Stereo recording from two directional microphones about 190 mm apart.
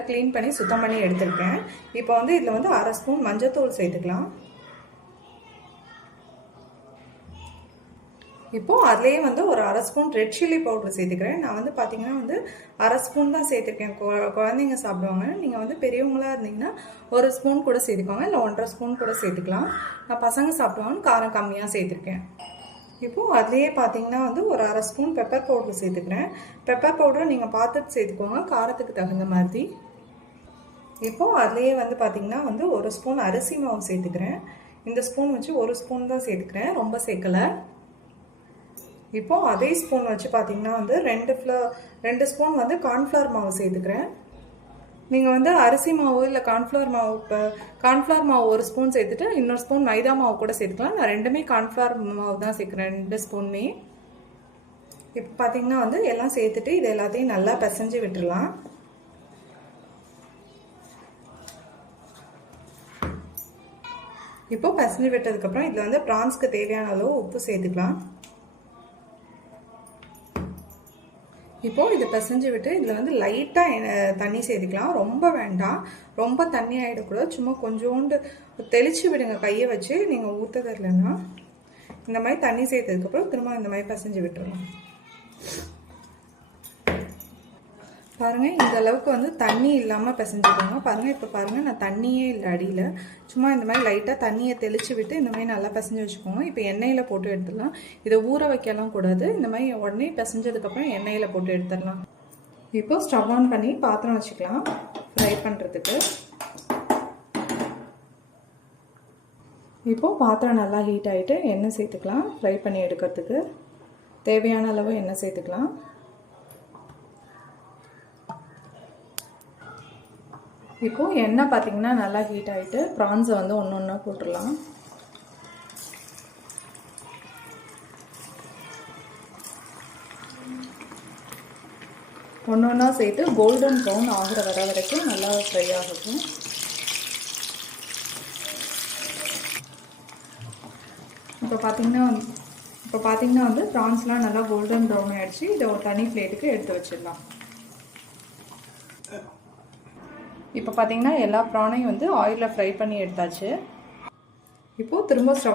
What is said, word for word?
Clean பண்ணி சுத்தம் பண்ணி எடுத்துருக்கேன். இப்போ வந்து இதில் வந்து அரை ஸ்பூன் மஞ்சத்தூள் சேர்த்துக்கலாம். இப்போது அதுலேயே வந்து ஒரு அரை ஸ்பூன் ரெட் சில்லி பவுடர் சேர்த்துக்கிறேன். நான் வந்து பார்த்தீங்கன்னா வந்து அரை ஸ்பூன் தான் சேர்த்துருக்கேன். குழந்தைங்க சாப்பிடுவாங்க. நீங்கள் வந்து பெரியவங்களாக இருந்தீங்கன்னா ஒரு ஸ்பூன் கூட சேர்த்துக்கோங்க, இல்லை ஒன்றரை ஸ்பூன் கூட சேர்த்துக்கலாம். நான் பசங்க சாப்பிடுவாங்கன்னு காரம் கம்மியாக சேர்த்துருக்கேன். இப்போது அதுலேயே பார்த்தீங்கன்னா வந்து ஒரு அரை ஸ்பூன் பெப்பர் பவுடர் சேர்த்துக்கிறேன். பெப்பர் பவுடரை நீங்கள் பார்த்துட்டு சேர்த்துக்கோங்க, காரத்துக்கு தகுந்த மாதிரி. இப்போது அதுலேயே வந்து பார்த்தீங்கன்னா வந்து ஒரு ஸ்பூன் அரிசி மாவு சேர்த்துக்கிறேன். இந்த ஸ்பூன் வச்சு ஒரு ஸ்பூன் தான் சேர்த்துக்கிறேன், ரொம்ப சேர்க்கலை. இப்போது அதே ஸ்பூன் வச்சு பார்த்தீங்கன்னா வந்து ரெண்டு ஃப்ளோ ரெண்டு ஸ்பூன் வந்து கார்ன்ஃப்ளவர் மாவு சேர்த்துக்கிறேன். நீங்கள் வந்து அரிசி மாவு இல்லை கார்ன்ஃப்ளவர் மாவு, இப்போ கார்ன்ஃப்ளவர் மாவு ஒரு ஸ்பூன் சேர்த்துட்டு இன்னொரு ஸ்பூன் மைதா மாவு கூட சேர்த்துக்கலாம். நான் ரெண்டுமே கார்ன்ஃப்ளவர் மாவு தான் சேர்க்குறேன், ரெண்டு ஸ்பூனுமே. இப்போ பார்த்தீங்கன்னா வந்து எல்லாம் சேர்த்துட்டு இது எல்லாத்தையும் நல்லா பிசைஞ்சு விட்டுடலாம். இப்போது பிசைஞ்சு விட்டதுக்கப்புறம் இதில் வந்து ப்ரான்ஸ்க்கு தேவையான அளவு உப்பு சேர்த்துக்கலாம். இப்போது இதை பிசைஞ்சு விட்டு இதில் வந்து லைட்டாக தண்ணி சேர்த்துக்கலாம், ரொம்ப வேண்டாம், ரொம்ப தண்ணி ஆகிடக்கூடாது. சும்மா கொஞ்சோண்டு தெளித்து விடுங்க கையை வச்சு, நீங்கள் ஊற்ற தரலன்னா. இந்த மாதிரி தண்ணி சேர்த்ததுக்கப்புறம் திரும்ப இந்த மாதிரி பிசைஞ்சு விட்டுருலாம். பாருங்கள், இந்த அளவுக்கு வந்து தண்ணி இல்லாமல் பிசைஞ்சுக்கோங்க. பாருங்கள், இப்போ பாருங்கள் நான் தண்ணியே இல்லை அடியில், சும்மா இந்த மாதிரி லைட்டாக தண்ணியை தெளித்து விட்டு இந்த மாதிரி நல்லா பிசைஞ்சு வச்சுக்கோங்க. இப்போ எண்ணெயில் போட்டு எடுத்துடலாம். இதை ஊற வைக்கலாம் கூடாது, இந்த மாதிரி உடனே பிசைஞ்சதுக்கப்புறம் எண்ணெயில் போட்டு எடுத்துடலாம். இப்போது ஸ்டவ் ஆன் பண்ணி பாத்திரம் வச்சுக்கலாம் ஃப்ரை பண்ணுறதுக்கு. இப்போது பாத்திரம் நல்லா ஹீட் ஆகிட்டு எண்ணெய் சேர்த்துக்கலாம். ஃப்ரை பண்ணி எடுக்கிறதுக்கு தேவையான அளவு எண்ணெய் சேர்த்துக்கலாம். இப்போது எண்ணெய் பார்த்திங்கன்னா நல்லா ஹீட் ஆகிட்டு ப்ரான்ஸை வந்து ஒன்று ஒன்றா போட்டுடலாம். ஒன்று ஒன்றா சேர்த்து கோல்டன் ப்ரௌன் ஆகிற வர வரைக்கும் நல்லா ஃப்ரை ஆகட்டும். இப்போ பார்த்திங்கன்னா இப்போ பார்த்திங்கன்னா வந்து ப்ரான்ஸ்லாம் நல்லா கோல்டன் ப்ரௌன் ஆகிடுச்சு. இதை ஒரு தனி பிளேட்டுக்கு எடுத்து வச்சிடலாம். இப்போ பார்த்தீங்கன்னா எல்லா ப்ரானையும் வந்து ஆயிலில் ஃப்ரை பண்ணி எடுத்தாச்சு. இப்போது திரும்ப ஸ்டவ்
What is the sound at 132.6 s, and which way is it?
A woman's voice, 15° left (ahead or behind).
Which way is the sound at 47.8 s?
50° right (ahead or behind).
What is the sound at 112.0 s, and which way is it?
A woman's voice, 30° left (ahead or behind).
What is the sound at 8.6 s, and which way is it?
A woman's voice, 55° right (ahead or behind).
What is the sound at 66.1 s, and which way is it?
Speech, centre (ahead or behind).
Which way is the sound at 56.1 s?
50° right (ahead or behind).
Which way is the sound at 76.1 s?
55° right (ahead or behind).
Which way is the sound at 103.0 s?
55° left (ahead or behind).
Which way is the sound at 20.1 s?
55° right (ahead or behind).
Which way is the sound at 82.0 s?
55° right (ahead or behind).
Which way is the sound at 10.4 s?
Centre (ahead or behind).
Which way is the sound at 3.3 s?
50° right (ahead or behind).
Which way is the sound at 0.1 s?
55° right (ahead or behind).